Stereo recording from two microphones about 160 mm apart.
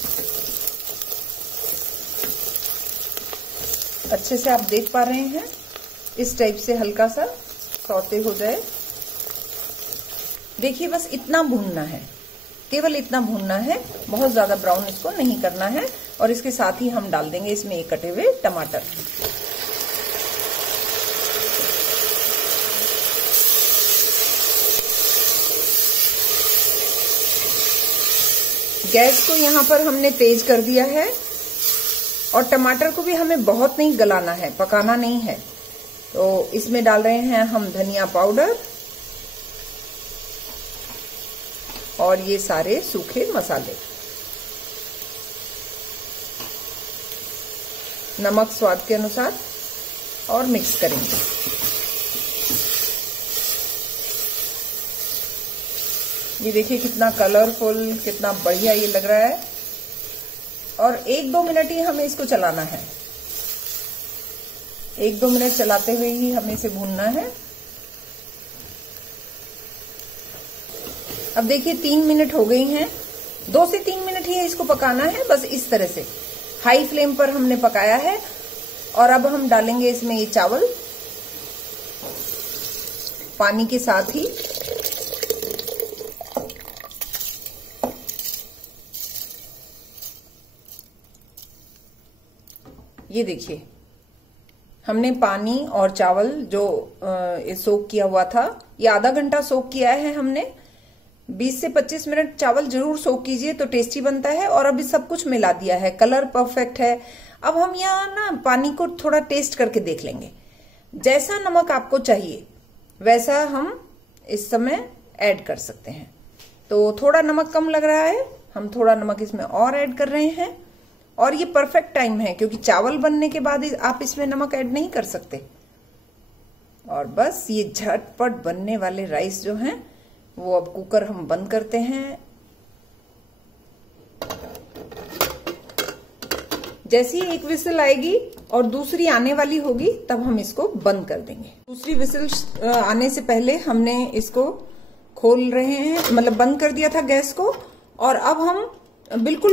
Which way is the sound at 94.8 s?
Centre (ahead or behind).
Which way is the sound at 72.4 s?
5° right (ahead or behind).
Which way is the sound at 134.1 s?
25° right (ahead or behind).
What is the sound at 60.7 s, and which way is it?
Speech, 5° right (ahead or behind).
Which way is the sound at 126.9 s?
Centre (ahead or behind).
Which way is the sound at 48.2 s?
10° left (ahead or behind).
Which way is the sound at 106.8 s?
Centre (ahead or behind).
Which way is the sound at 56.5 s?
Centre (ahead or behind).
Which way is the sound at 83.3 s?
5° right (ahead or behind).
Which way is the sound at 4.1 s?
5° right (ahead or behind).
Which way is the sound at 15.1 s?
Centre (ahead or behind).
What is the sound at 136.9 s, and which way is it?
Speech, 10° left (ahead or behind).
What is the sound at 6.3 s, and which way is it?
Speech, centre (ahead or behind).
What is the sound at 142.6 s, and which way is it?
Speech, 15° left (ahead or behind).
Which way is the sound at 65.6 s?
10° right (ahead or behind).